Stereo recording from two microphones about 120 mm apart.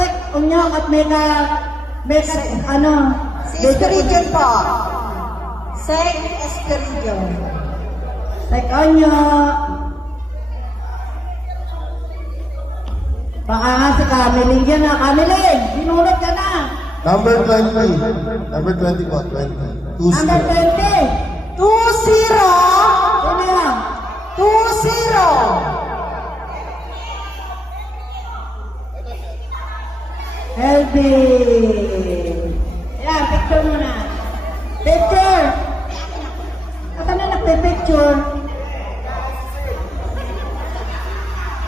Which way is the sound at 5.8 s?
30° left (ahead or behind).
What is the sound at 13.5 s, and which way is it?
A woman's voice, 20° left (ahead or behind).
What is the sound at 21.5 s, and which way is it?
Music, 30° left (ahead or behind).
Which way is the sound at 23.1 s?
20° left (ahead or behind).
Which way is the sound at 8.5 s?
20° left (ahead or behind).